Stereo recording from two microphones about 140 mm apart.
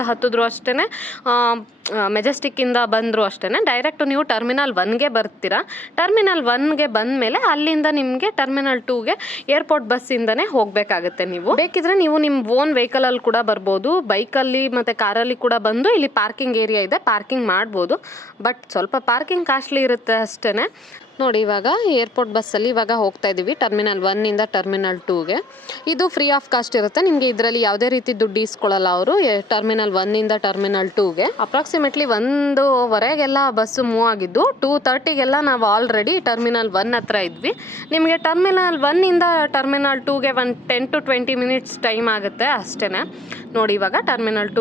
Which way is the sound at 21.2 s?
35° left (ahead or behind).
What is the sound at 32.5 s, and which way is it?
Speech, 20° left (ahead or behind).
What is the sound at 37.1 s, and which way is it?
Speech, 10° left (ahead or behind).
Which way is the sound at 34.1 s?
25° left (ahead or behind).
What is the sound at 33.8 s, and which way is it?
Speech, 15° left (ahead or behind).